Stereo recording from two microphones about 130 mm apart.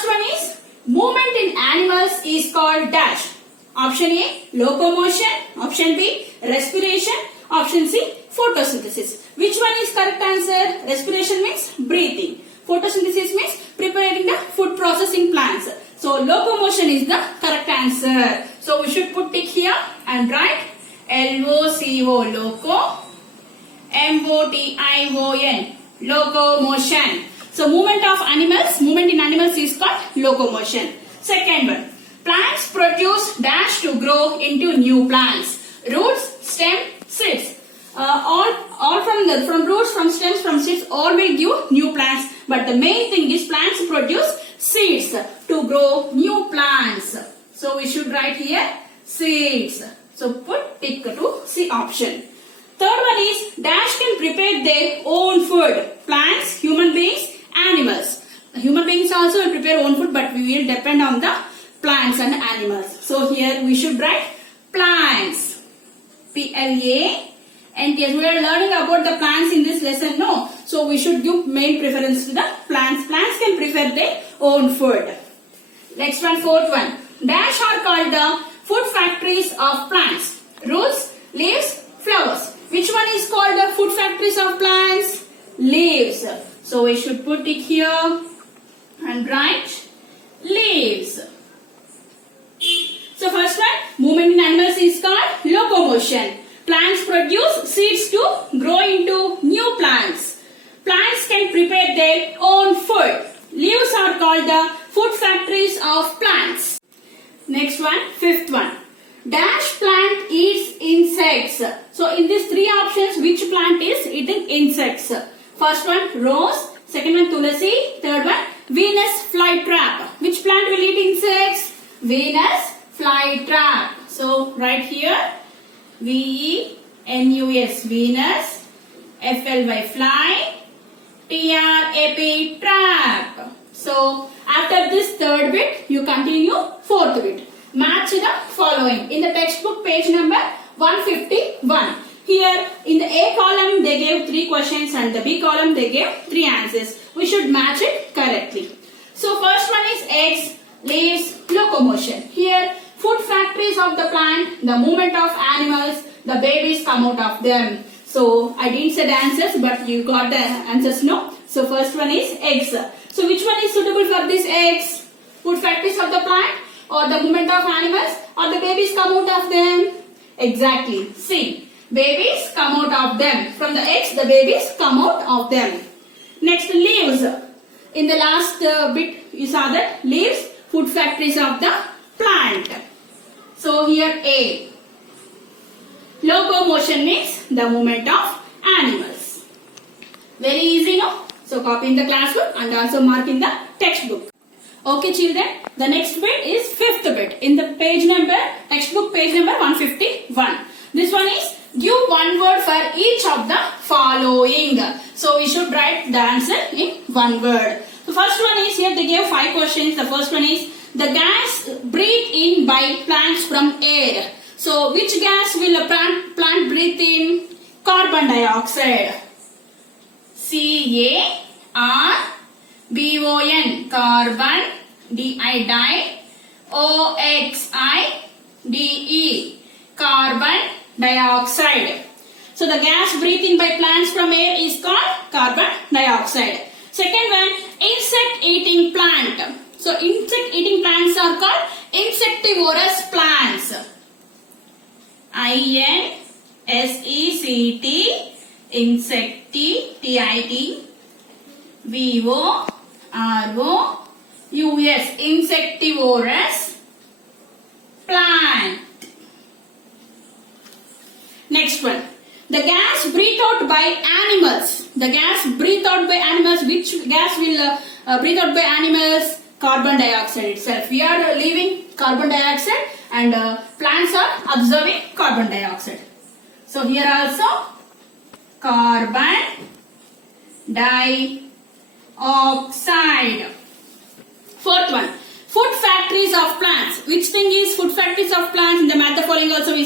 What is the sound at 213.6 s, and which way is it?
A woman's voice, 35° right (ahead or behind).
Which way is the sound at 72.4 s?
15° right (ahead or behind).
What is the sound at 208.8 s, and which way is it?
A woman's voice, 20° right (ahead or behind).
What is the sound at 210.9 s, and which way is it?
A woman's voice, 30° right (ahead or behind).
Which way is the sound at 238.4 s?
35° right (ahead or behind).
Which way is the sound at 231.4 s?
20° right (ahead or behind).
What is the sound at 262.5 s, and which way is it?
A woman's voice, 30° right (ahead or behind).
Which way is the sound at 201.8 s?
30° right (ahead or behind).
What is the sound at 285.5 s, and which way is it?
A woman's voice, 30° right (ahead or behind).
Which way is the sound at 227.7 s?
10° right (ahead or behind).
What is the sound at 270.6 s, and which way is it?
A woman's voice, 25° right (ahead or behind).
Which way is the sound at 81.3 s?
20° right (ahead or behind).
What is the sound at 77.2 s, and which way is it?
A woman's voice, 15° right (ahead or behind).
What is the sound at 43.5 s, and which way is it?
Speech, 25° right (ahead or behind).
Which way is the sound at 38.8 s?
15° right (ahead or behind).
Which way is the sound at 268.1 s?
35° right (ahead or behind).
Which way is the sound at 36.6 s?
15° right (ahead or behind).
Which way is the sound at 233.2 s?
25° right (ahead or behind).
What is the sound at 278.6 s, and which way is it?
A woman's voice, 20° right (ahead or behind).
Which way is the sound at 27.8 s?
35° right (ahead or behind).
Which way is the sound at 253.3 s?
15° right (ahead or behind).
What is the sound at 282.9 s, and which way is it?
A woman's voice, 15° right (ahead or behind).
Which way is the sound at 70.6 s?
30° right (ahead or behind).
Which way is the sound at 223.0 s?
15° right (ahead or behind).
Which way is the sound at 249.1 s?
20° right (ahead or behind).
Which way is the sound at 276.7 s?
20° right (ahead or behind).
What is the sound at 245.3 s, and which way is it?
A woman's voice, 20° right (ahead or behind).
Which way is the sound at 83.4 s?
35° right (ahead or behind).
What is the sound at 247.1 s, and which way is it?
Speech, 15° right (ahead or behind).